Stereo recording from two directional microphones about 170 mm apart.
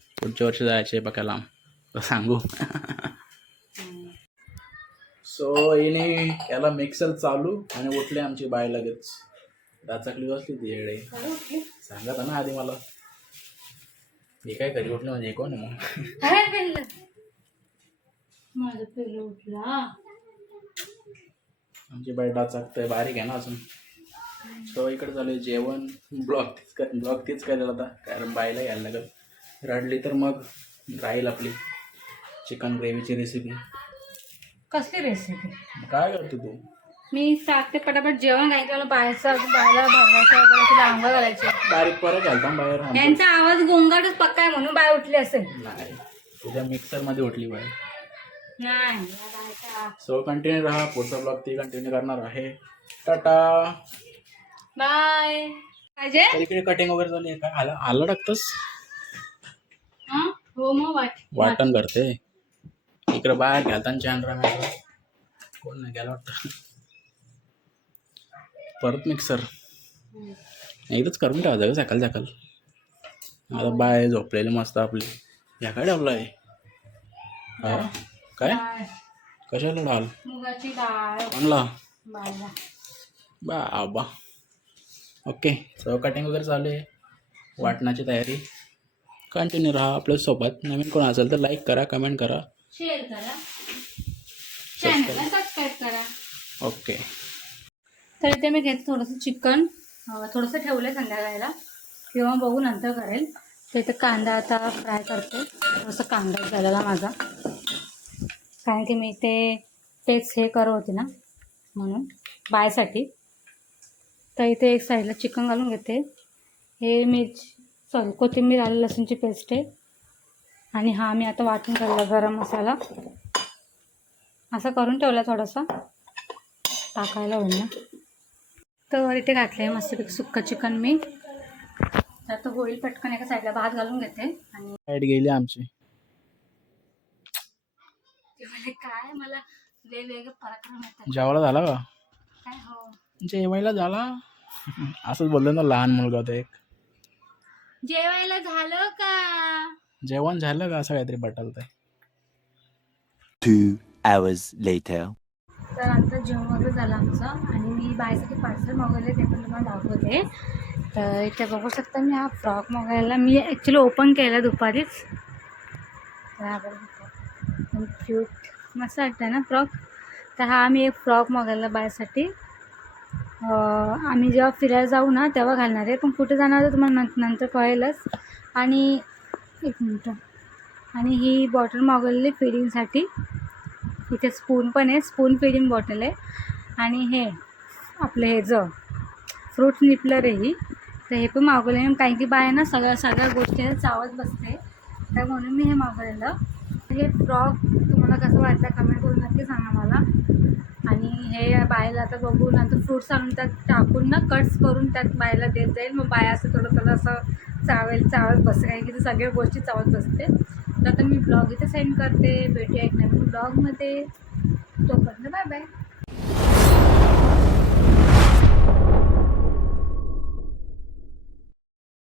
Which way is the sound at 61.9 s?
55° right (ahead or behind).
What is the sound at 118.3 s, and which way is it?
Speech, 15° left (ahead or behind).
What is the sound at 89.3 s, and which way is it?
Speech, 30° right (ahead or behind).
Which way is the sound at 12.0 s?
15° right (ahead or behind).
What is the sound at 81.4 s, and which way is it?
Speech, 30° right (ahead or behind).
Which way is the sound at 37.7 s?
65° right (ahead or behind).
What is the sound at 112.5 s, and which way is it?
Speech, 20° left (ahead or behind).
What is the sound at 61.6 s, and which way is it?
Speech, 40° right (ahead or behind).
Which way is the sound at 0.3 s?
25° right (ahead or behind).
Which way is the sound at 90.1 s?
50° right (ahead or behind).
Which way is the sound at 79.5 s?
50° right (ahead or behind).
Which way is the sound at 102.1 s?
15° right (ahead or behind).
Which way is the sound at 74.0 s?
5° right (ahead or behind).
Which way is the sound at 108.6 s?
25° left (ahead or behind).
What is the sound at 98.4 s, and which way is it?
A woman's voice, 5° left (ahead or behind).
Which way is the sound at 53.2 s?
5° right (ahead or behind).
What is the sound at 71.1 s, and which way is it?
Speech, 55° right (ahead or behind).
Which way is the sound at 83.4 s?
25° right (ahead or behind).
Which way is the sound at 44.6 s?
5° right (ahead or behind).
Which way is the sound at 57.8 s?
25° right (ahead or behind).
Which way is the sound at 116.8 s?
15° left (ahead or behind).